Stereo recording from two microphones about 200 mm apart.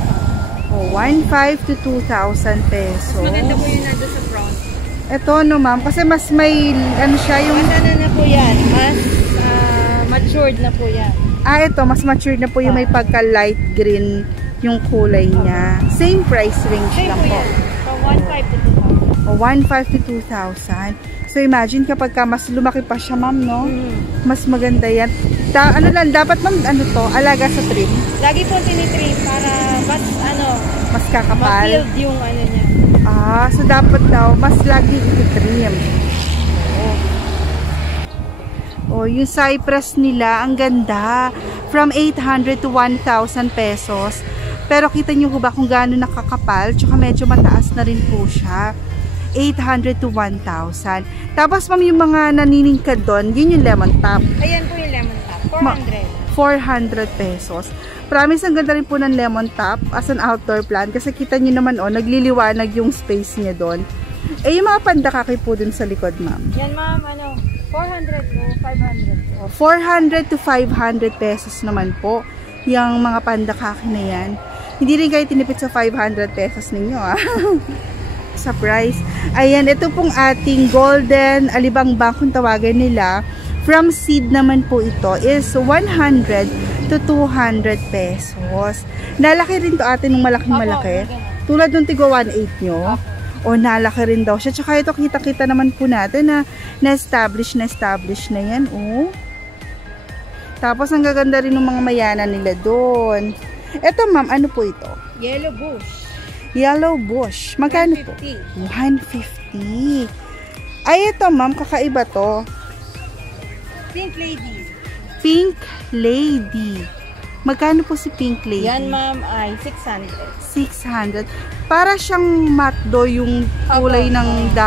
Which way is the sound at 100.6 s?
5° left (ahead or behind).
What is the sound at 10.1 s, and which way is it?
Speech, 45° left (ahead or behind).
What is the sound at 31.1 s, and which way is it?
Speech, 10° right (ahead or behind).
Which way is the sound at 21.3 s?
10° right (ahead or behind).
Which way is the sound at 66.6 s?
20° left (ahead or behind).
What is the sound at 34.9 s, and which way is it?
Speech, 50° right (ahead or behind).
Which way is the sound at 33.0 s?
10° right (ahead or behind).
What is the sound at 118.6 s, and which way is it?
A woman's voice, 35° right (ahead or behind).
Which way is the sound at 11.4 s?
5° right (ahead or behind).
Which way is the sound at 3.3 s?
55° left (ahead or behind).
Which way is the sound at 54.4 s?
40° left (ahead or behind).